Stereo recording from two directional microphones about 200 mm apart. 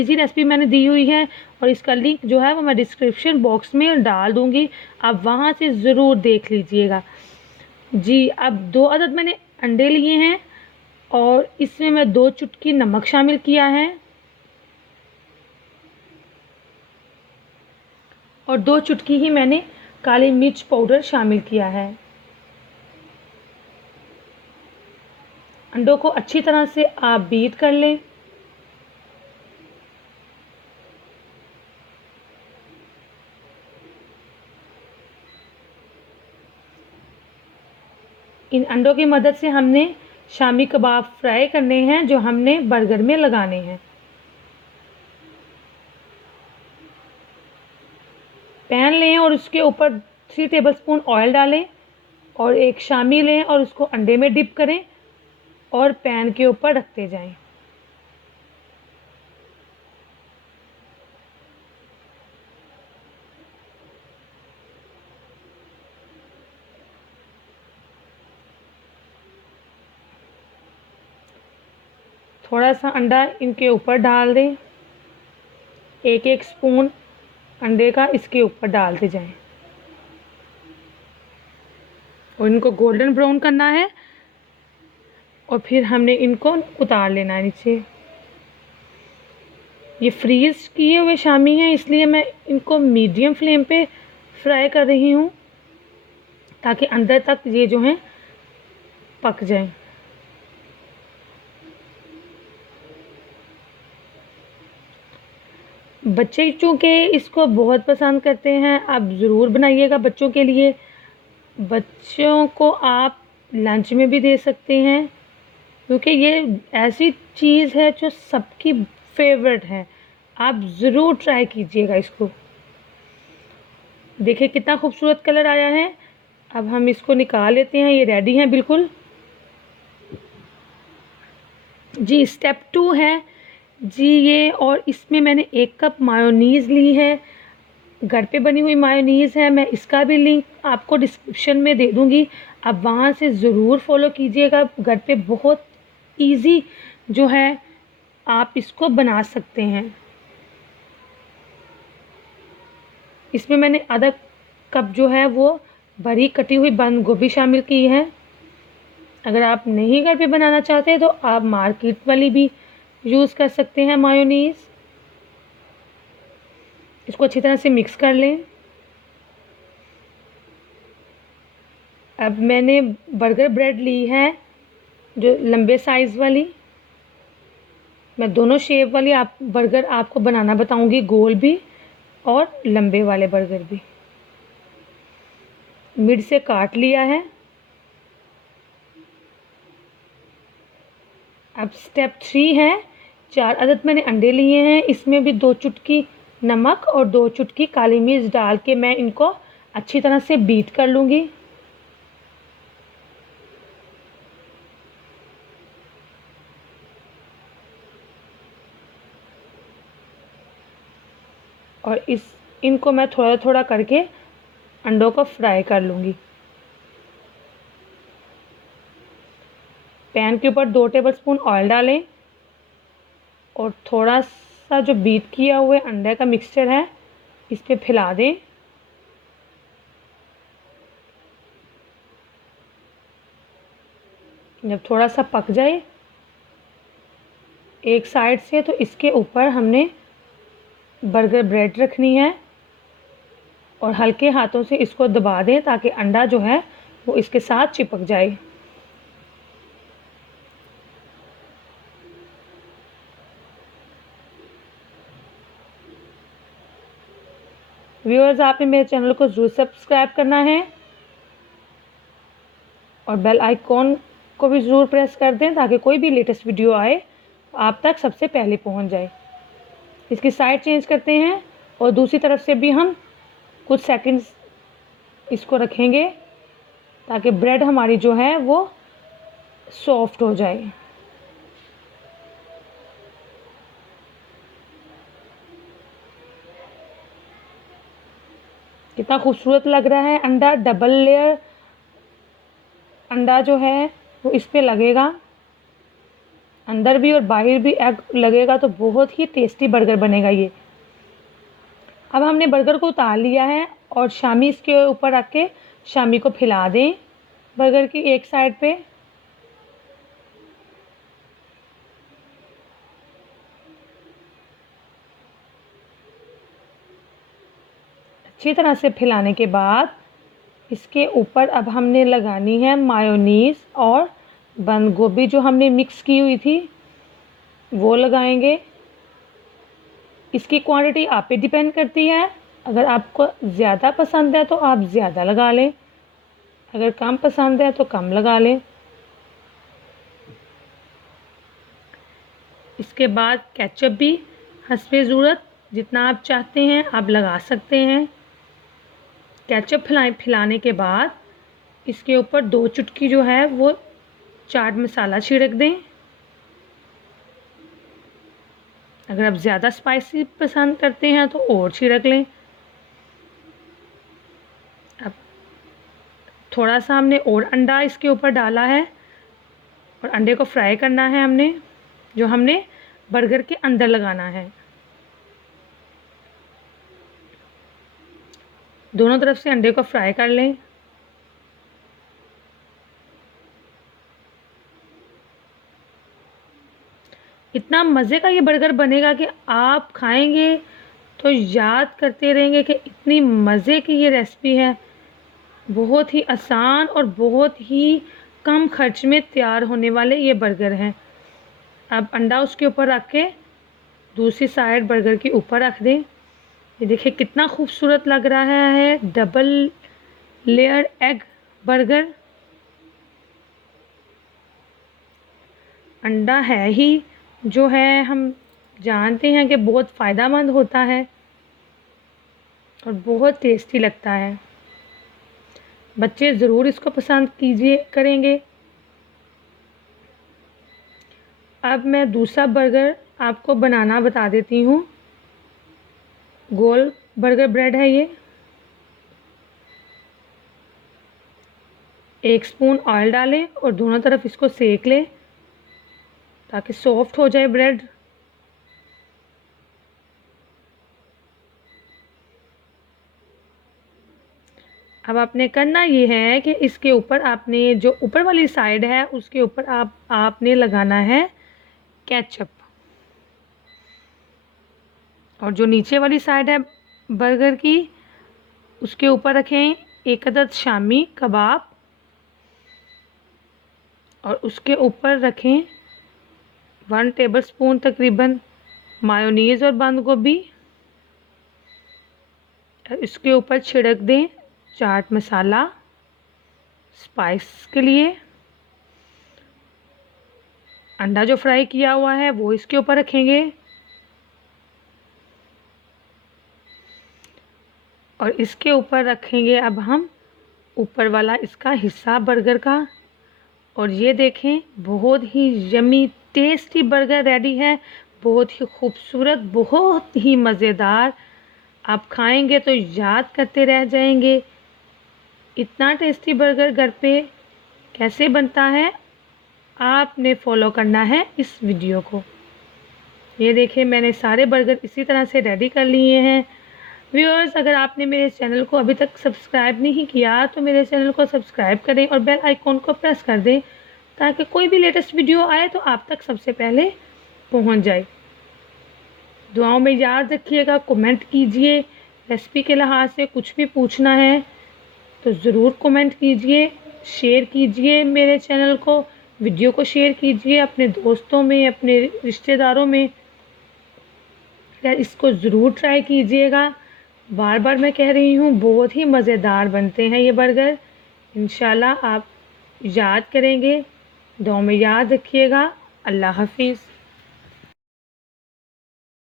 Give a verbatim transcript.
इसी रेसिपी मैंने दी हुई है और इसका लिंक जो है वो मैं डिस्क्रिप्शन बॉक्स में डाल दूँगी, आप वहाँ से ज़रूर देख लीजिएगा जी। अब दो अदद मैंने अंडे लिए हैं और इसमें मैं दो चुटकी नमक शामिल किया है और दो चुटकी ही मैंने काली मिर्च पाउडर शामिल किया है। अंडों को अच्छी तरह से आप बीट कर लें। इन अंडों की मदद से हमने शामी कबाब फ्राई करने हैं जो हमने बर्गर में लगाने हैं। पैन लें और उसके ऊपर थ्री टेबलस्पून ऑयल डालें और एक शामी लें और उसको अंडे में डिप करें और पैन के ऊपर रखते जाएं। थोड़ा सा अंडा इनके ऊपर डाल दें, एक एक स्पून अंडे का इसके ऊपर डालते जाएं और इनको गोल्डन ब्राउन करना है और फिर हमने इनको उतार लेना है नीचे। ये फ्रीज़ किए हुए शामी हैं इसलिए मैं इनको मीडियम फ्लेम पे फ्राई कर रही हूँ ताकि अंदर तक ये जो हैं पक जाएं। बच्चे चूँकि इसको बहुत पसंद करते हैं, आप ज़रूर बनाइएगा बच्चों के लिए। बच्चों को आप लंच में भी दे सकते हैं क्योंकि ये ऐसी चीज़ है जो सबकी फेवरेट है। आप ज़रूर ट्राई कीजिएगा इसको। देखिए कितना खूबसूरत कलर आया है। अब हम इसको निकाल लेते हैं, ये रेडी हैं बिल्कुल जी। स्टेप टू है जी ये, और इसमें मैंने एक कप मायोनीज़ ली है, घर पे बनी हुई मायोनीज़ है। मैं इसका भी लिंक आपको डिस्क्रिप्शन में दे दूँगी, आप वहाँ से ज़रूर फॉलो कीजिएगा। घर पे बहुत इजी जो है आप इसको बना सकते हैं। इसमें मैंने आधा कप जो है वो बारीक कटी हुई बंद गोभी शामिल की है। अगर आप नहीं घर पे बनाना चाहते तो आप मार्केट वाली भी यूज़ कर सकते हैं मायोनीज़। इसको अच्छी तरह से मिक्स कर लें। अब मैंने बर्गर ब्रेड ली है जो लंबे साइज़ वाली, मैं दोनों शेप वाली आप बर्गर आपको बनाना बताऊंगी, गोल भी और लंबे वाले बर्गर भी। मिड से काट लिया है। अब स्टेप थ्री है, चार अदद मैंने अंडे लिए हैं, इसमें भी दो चुटकी नमक और दो चुटकी काली मिर्च डाल के मैं इनको अच्छी तरह से बीट कर लूँगी। और इस इनको मैं थोड़ा थोड़ा करके अंडों को फ्राई कर लूँगी। पैन के ऊपर दो टेबलस्पून ऑयल डालें और थोड़ा सा जो बीट किया हुआ अंडे का मिक्सचर है इस पे फैला दें। जब थोड़ा सा पक जाए एक साइड से तो इसके ऊपर हमने बर्गर ब्रेड रखनी है और हल्के हाथों से इसको दबा दें ताकि अंडा जो है वो इसके साथ चिपक जाए। व्यूअर्स, आपने मेरे चैनल को ज़रूर सब्सक्राइब करना है और बेल आइकॉन को भी ज़रूर प्रेस कर दें ताकि कोई भी लेटेस्ट वीडियो आए तो आप तक सबसे पहले पहुंच जाए। इसकी साइड चेंज करते हैं और दूसरी तरफ से भी हम कुछ सेकंड्स इसको रखेंगे ताकि ब्रेड हमारी जो है वो सॉफ्ट हो जाए। कितना खूबसूरत लग रहा है अंडा, डबल लेयर अंडा जो है वो इस पे लगेगा अंदर भी और बाहर भी एग लगेगा तो बहुत ही टेस्टी बर्गर बनेगा ये। अब हमने बर्गर को उतार लिया है और शामी इसके ऊपर रख के शामी को फैला दें बर्गर की एक साइड पे। अच्छी तरह से फैलाने के बाद इसके ऊपर अब हमने लगानी है मायोनीज़ और बंद गोभी जो हमने मिक्स की हुई थी वो लगाएंगे। इसकी क्वांटिटी आप पे डिपेंड करती है, अगर आपको ज़्यादा पसंद है तो आप ज़्यादा लगा लें, अगर कम पसंद है तो कम लगा लें। इसके बाद केचप भी हस्बे ज़रूरत जितना आप चाहते हैं आप लगा सकते हैं। केचप फैलाए फैलाने के बाद इसके ऊपर दो चुटकी जो है वो चाट मसाला छिड़क दें। अगर आप ज़्यादा स्पाइसी पसंद करते हैं तो और छिड़क लें। अब थोड़ा सा हमने और अंडा इसके ऊपर डाला है और अंडे को फ्राई करना है हमने, जो हमने बर्गर के अंदर लगाना है। दोनों तरफ से अंडे को फ्राई कर लें। इतना मज़े का ये बर्गर बनेगा कि आप खाएंगे तो याद करते रहेंगे कि इतनी मज़े की ये रेसिपी है। बहुत ही आसान और बहुत ही कम खर्च में तैयार होने वाले ये बर्गर हैं। अब अंडा उसके ऊपर रख के दूसरी साइड बर्गर के ऊपर रख दें। ये देखिए कितना खूबसूरत लग रहा है डबल लेयर एग बर्गर। अंडा है ही जो है हम जानते हैं कि बहुत फ़ायदेमंद होता है और बहुत टेस्टी लगता है। बच्चे ज़रूर इसको पसंद कीजिए करेंगे। अब मैं दूसरा बर्गर आपको बनाना बता देती हूँ। गोल बर्गर ब्रेड है ये। एक स्पून ऑयल डालें और दोनों तरफ इसको सेक लें ताकि सॉफ्ट हो जाए ब्रेड। अब आपने करना ये है कि इसके ऊपर आपने जो ऊपर वाली साइड है उसके ऊपर आप आपने लगाना है केचप, और जो नीचे वाली साइड है बर्गर की उसके ऊपर रखें एक अदद शामी कबाब और उसके ऊपर रखें वन टेबलस्पून तकरीबन मायोनीज़ और बंद गोभी। इसके ऊपर छिड़क दें चाट मसाला स्पाइस के लिए। अंडा जो फ्राई किया हुआ है वो इसके ऊपर रखेंगे और इसके ऊपर रखेंगे अब हम ऊपर वाला इसका हिस्सा बर्गर का। और ये देखें बहुत ही यमी टेस्टी बर्गर रेडी है, बहुत ही खूबसूरत, बहुत ही मज़ेदार। आप खाएंगे तो याद करते रह जाएंगे इतना टेस्टी बर्गर घर पे कैसे बनता है। आपने फॉलो करना है इस वीडियो को। ये देखें मैंने सारे बर्गर इसी तरह से रेडी कर लिए हैं। व्यूअर्स, अगर आपने मेरे चैनल को अभी तक सब्सक्राइब नहीं किया तो मेरे चैनल को सब्सक्राइब करें और बेल आइकॉन को प्रेस कर दें ताकि कोई भी लेटेस्ट वीडियो आए तो आप तक सबसे पहले पहुंच जाए। दुआओं में याद रखिएगा, कमेंट कीजिए। रेसिपी के लिहाज से कुछ भी पूछना है तो ज़रूर कमेंट कीजिए, शेयर कीजिए मेरे चैनल को, वीडियो को शेयर कीजिए अपने दोस्तों में, अपने रिश्तेदारों में। इसको ज़रूर ट्राई कीजिएगा। बार बार मैं कह रही हूँ बहुत ही मज़ेदार बनते हैं ये बर्गर। इंशाल्लाह आप याद करेंगे। दुआ में याद रखिएगा। अल्लाह हाफिज़।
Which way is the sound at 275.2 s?
30° left (ahead or behind).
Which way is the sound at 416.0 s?
55° left (ahead or behind).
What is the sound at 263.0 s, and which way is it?
Speech, 30° left (ahead or behind).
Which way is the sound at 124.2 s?
40° left (ahead or behind).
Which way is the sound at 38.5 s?
35° left (ahead or behind).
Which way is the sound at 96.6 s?
40° left (ahead or behind).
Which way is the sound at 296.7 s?
25° left (ahead or behind).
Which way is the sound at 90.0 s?
40° left (ahead or behind).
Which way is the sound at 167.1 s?
35° left (ahead or behind).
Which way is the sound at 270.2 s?
30° left (ahead or behind).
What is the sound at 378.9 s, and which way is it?
Speech, 50° left (ahead or behind).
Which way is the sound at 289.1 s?
30° left (ahead or behind).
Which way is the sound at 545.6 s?
50° left (ahead or behind).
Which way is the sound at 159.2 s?
40° left (ahead or behind).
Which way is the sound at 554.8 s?
45° left (ahead or behind).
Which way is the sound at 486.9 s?
55° left (ahead or behind).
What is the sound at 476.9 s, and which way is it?
Speech, 55° left (ahead or behind).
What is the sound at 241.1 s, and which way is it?
Speech, 35° left (ahead or behind).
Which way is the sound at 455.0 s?
50° left (ahead or behind).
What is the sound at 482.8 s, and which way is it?
Speech, 50° left (ahead or behind).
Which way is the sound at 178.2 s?
35° left (ahead or behind).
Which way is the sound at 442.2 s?
45° left (ahead or behind).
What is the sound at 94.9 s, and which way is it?
Speech, 35° left (ahead or behind).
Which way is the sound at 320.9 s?
30° left (ahead or behind).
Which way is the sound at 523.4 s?
55° left (ahead or behind).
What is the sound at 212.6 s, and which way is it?
A woman's voice, 30° left (ahead or behind).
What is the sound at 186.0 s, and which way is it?
Speech, 35° left (ahead or behind).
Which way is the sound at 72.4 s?
30° left (ahead or behind).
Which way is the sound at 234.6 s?
30° left (ahead or behind).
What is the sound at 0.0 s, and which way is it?
Speech, 45° left (ahead or behind).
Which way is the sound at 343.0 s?
50° left (ahead or behind).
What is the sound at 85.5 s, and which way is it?
A woman's voice, 45° left (ahead or behind).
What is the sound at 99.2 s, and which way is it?
Speech, 40° left (ahead or behind).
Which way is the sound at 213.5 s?
35° left (ahead or behind).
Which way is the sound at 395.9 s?
50° left (ahead or behind).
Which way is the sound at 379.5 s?
50° left (ahead or behind).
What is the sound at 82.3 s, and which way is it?
Speech, 45° left (ahead or behind).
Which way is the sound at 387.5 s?
50° left (ahead or behind).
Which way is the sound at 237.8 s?
35° left (ahead or behind).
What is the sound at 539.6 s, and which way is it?
Speech, 50° left (ahead or behind).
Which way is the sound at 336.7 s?
30° left (ahead or behind).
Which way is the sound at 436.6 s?
50° left (ahead or behind).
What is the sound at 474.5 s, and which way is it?
Speech, 50° left (ahead or behind).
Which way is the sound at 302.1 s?
30° left (ahead or behind).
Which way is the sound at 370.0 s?
55° left (ahead or behind).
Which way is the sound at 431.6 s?
50° left (ahead or behind).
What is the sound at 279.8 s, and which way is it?
Speech, 30° left (ahead or behind).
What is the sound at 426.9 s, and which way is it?
A woman's voice, 50° left (ahead or behind).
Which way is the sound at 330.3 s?
30° left (ahead or behind).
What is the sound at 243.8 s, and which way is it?
Speech, 35° left (ahead or behind).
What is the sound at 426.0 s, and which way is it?
Speech, 50° left (ahead or behind).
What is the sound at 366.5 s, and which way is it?
Speech, 50° left (ahead or behind).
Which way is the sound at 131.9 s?
40° left (ahead or behind).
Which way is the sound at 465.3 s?
55° left (ahead or behind).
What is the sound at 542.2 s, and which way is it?
Speech, 45° left (ahead or behind).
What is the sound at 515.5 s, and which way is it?
Speech, 50° left (ahead or behind).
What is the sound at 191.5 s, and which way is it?
A woman's voice, 35° left (ahead or behind).